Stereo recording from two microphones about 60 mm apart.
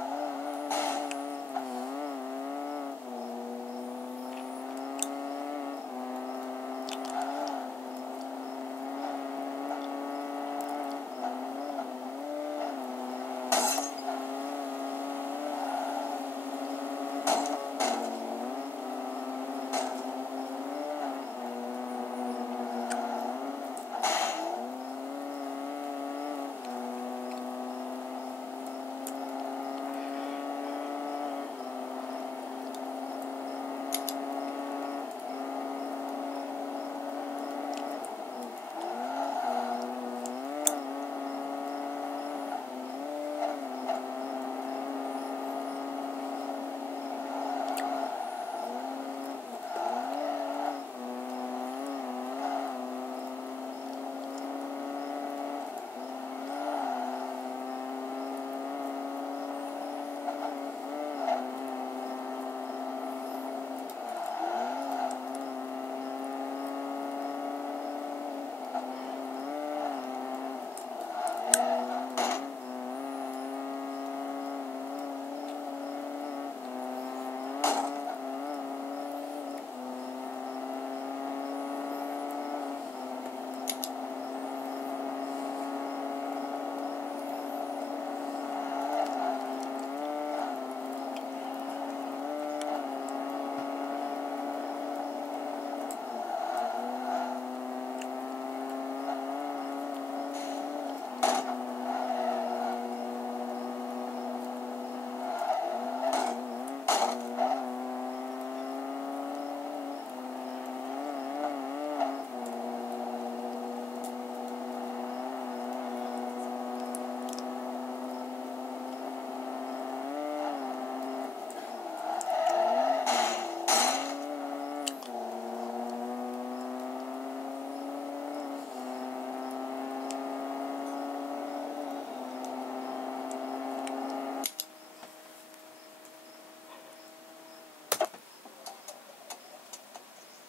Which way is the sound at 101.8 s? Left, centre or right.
Left.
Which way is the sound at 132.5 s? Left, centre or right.
Left.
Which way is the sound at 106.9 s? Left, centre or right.
Left.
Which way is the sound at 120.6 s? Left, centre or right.
Left.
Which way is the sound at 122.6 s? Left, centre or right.
Left.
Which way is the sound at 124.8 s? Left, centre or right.
Centre.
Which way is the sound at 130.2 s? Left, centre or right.
Left.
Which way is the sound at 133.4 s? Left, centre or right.
Left.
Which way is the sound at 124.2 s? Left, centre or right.
Left.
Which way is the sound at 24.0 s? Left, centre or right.
Left.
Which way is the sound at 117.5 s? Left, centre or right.
Centre.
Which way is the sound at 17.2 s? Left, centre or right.
Left.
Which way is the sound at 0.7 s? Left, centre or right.
Left.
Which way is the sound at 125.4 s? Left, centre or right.
Centre.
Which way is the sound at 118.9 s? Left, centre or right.
Left.